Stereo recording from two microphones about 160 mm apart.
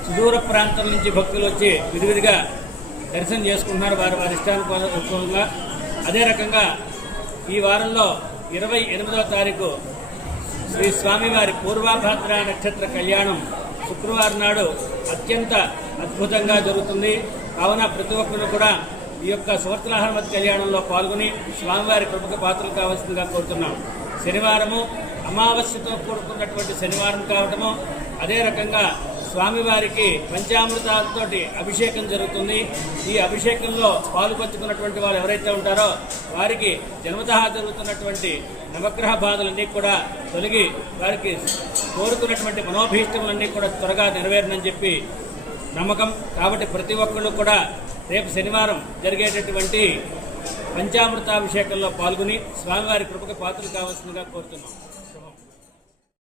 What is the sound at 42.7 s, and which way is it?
A man's voice, 25° left (ahead or behind).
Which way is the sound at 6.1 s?
20° left (ahead or behind).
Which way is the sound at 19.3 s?
20° left (ahead or behind).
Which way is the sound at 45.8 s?
25° left (ahead or behind).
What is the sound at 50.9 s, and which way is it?
A man's voice, 25° left (ahead or behind).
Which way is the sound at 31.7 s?
25° left (ahead or behind).